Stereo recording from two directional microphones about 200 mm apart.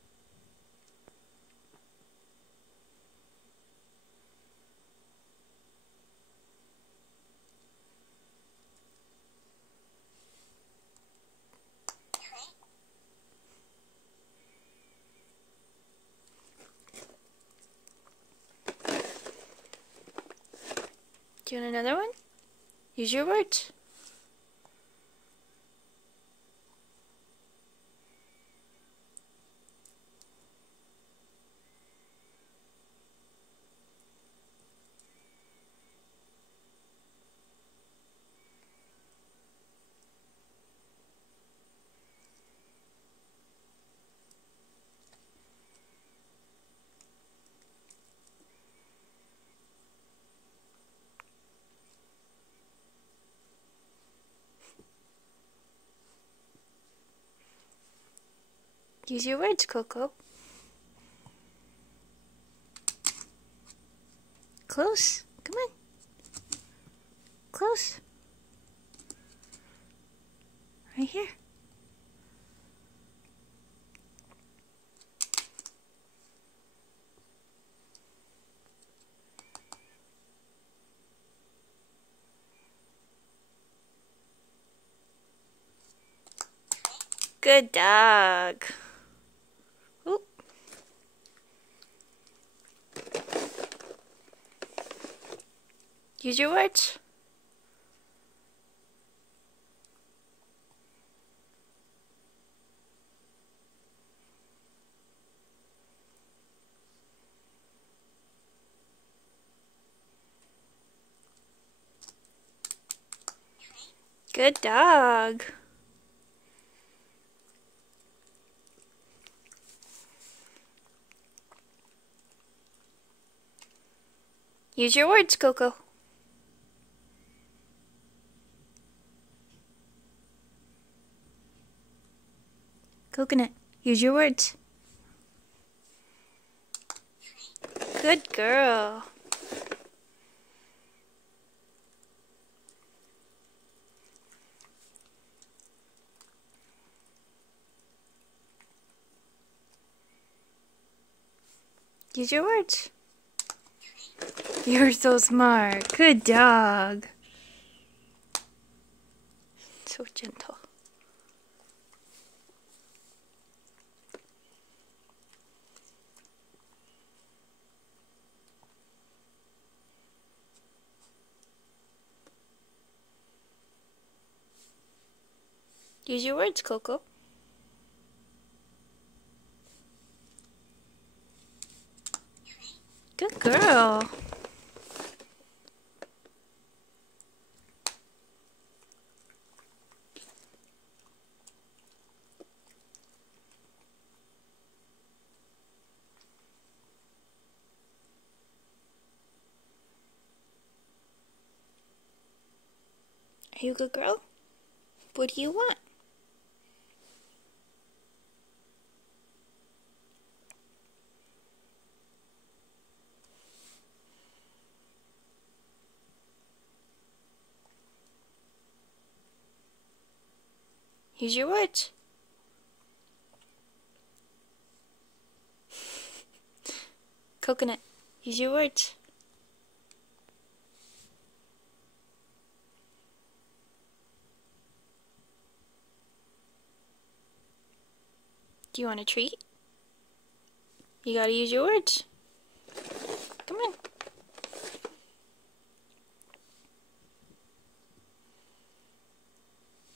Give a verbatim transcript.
Do you want another one? Use your words. Use your words, Coco. Close. Come on. Close. Right here. Good dog. Oop. Use your words. Good dog. Use your words, Coco. Coconut, use your words. Good girl. Use your words. You're so smart. Good dog. So gentle. Use your words, Coco. Good girl. Are you a good girl? What do you want? Use your words. Coconut, use your words. Do you want a treat? You gotta use your words. Come on.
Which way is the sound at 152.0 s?
15° left (ahead or behind).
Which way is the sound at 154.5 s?
10° left (ahead or behind).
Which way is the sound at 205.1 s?
40° left (ahead or behind).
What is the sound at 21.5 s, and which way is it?
Speech, 5° left (ahead or behind).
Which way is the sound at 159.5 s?
20° left (ahead or behind).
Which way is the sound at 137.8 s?
10° left (ahead or behind).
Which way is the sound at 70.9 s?
10° left (ahead or behind).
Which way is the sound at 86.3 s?
30° left (ahead or behind).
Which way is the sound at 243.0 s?
5° left (ahead or behind).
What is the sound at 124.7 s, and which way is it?
Speech, 5° left (ahead or behind).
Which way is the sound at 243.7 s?
5° left (ahead or behind).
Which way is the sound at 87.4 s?
10° left (ahead or behind).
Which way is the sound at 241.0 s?
30° left (ahead or behind).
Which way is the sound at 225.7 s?
25° left (ahead or behind).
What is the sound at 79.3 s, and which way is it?
Typing, 10° left (ahead or behind).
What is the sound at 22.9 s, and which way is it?
Speech, 5° left (ahead or behind).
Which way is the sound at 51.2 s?
5° left (ahead or behind).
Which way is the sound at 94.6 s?
Centre (ahead or behind).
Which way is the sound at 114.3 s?
5° left (ahead or behind).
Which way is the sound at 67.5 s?
10° left (ahead or behind).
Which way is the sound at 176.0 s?
25° left (ahead or behind).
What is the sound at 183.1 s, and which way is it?
Speech, 25° left (ahead or behind).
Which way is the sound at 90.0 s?
Centre (ahead or behind).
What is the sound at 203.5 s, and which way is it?
Speech, 40° left (ahead or behind).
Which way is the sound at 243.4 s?
25° left (ahead or behind).